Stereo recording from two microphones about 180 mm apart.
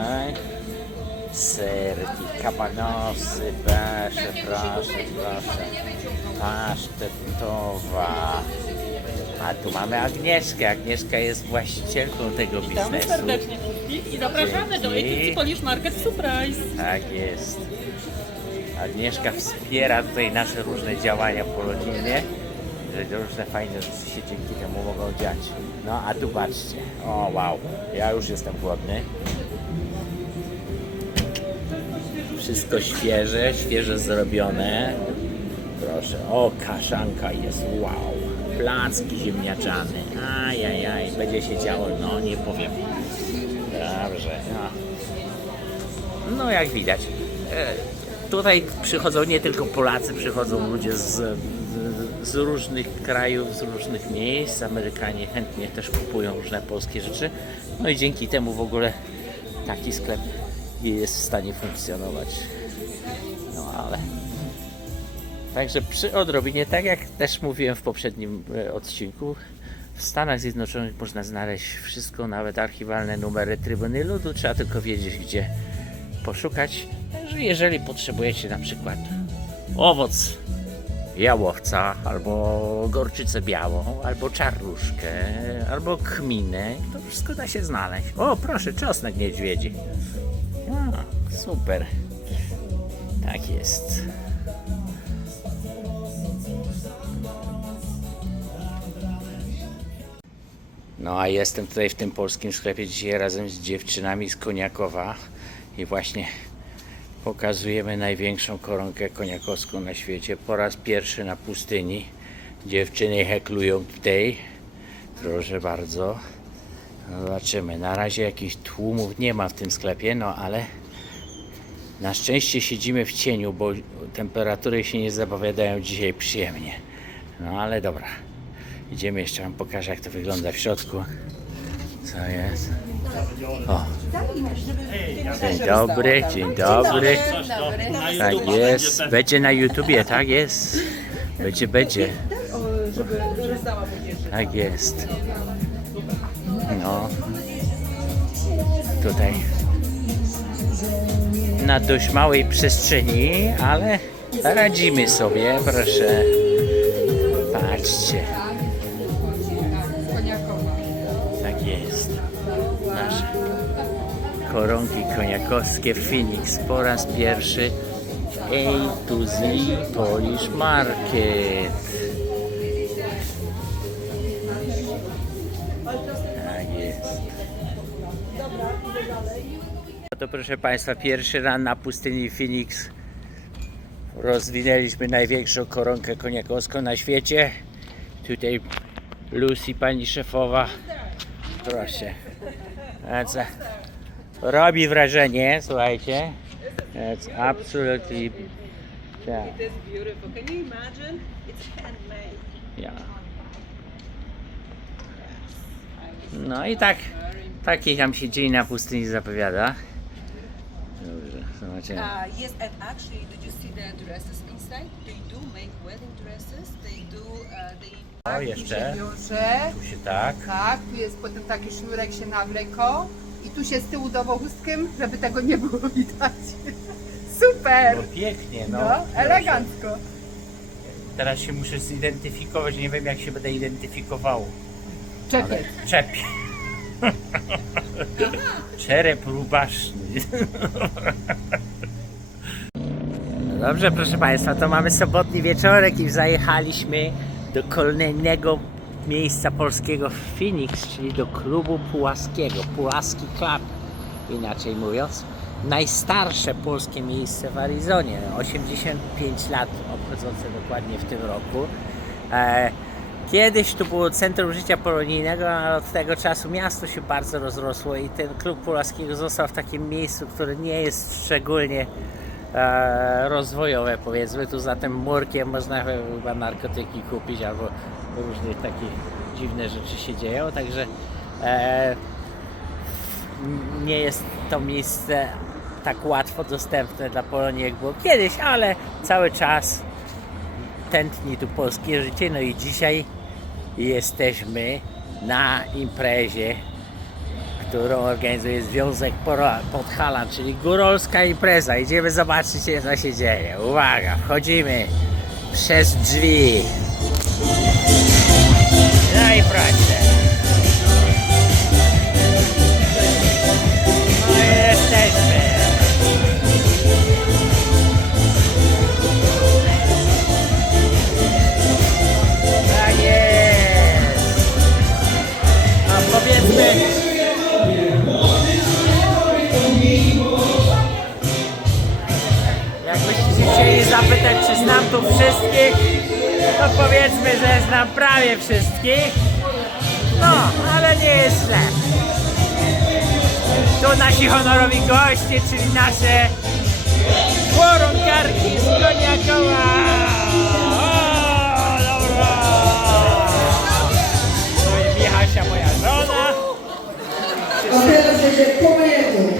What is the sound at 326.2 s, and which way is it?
Music, 25° left (ahead or behind).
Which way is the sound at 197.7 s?
10° right (ahead or behind).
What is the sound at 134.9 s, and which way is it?
Speech, 10° left (ahead or behind).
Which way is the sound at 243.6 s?
5° left (ahead or behind).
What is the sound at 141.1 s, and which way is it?
Speech, 20° left (ahead or behind).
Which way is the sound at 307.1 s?
35° left (ahead or behind).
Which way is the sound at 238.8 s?
10° left (ahead or behind).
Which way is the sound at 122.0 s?
10° left (ahead or behind).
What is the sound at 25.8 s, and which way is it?
Speech, 20° left (ahead or behind).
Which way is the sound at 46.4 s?
10° left (ahead or behind).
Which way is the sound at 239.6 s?
15° left (ahead or behind).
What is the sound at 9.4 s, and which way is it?
Speech, 15° left (ahead or behind).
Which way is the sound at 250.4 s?
Centre (ahead or behind).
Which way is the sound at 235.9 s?
10° left (ahead or behind).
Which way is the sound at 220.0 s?
10° left (ahead or behind).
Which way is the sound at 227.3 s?
20° right (ahead or behind).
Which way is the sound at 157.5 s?
15° left (ahead or behind).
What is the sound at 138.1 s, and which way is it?
Speech, 30° left (ahead or behind).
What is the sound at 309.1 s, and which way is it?
Music, 15° left (ahead or behind).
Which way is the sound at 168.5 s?
25° left (ahead or behind).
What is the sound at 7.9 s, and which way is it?
Speech, 10° left (ahead or behind).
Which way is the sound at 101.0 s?
Centre (ahead or behind).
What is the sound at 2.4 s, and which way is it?
Speech, 10° left (ahead or behind).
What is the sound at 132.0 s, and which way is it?
Speech, 15° left (ahead or behind).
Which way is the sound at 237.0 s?
10° left (ahead or behind).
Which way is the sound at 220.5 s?
15° right (ahead or behind).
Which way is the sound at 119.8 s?
5° left (ahead or behind).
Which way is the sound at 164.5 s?
15° left (ahead or behind).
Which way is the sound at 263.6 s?
20° left (ahead or behind).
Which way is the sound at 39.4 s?
15° left (ahead or behind).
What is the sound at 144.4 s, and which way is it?
Speech, 15° left (ahead or behind).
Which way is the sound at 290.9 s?
20° left (ahead or behind).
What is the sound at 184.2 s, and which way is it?
Speech, 15° left (ahead or behind).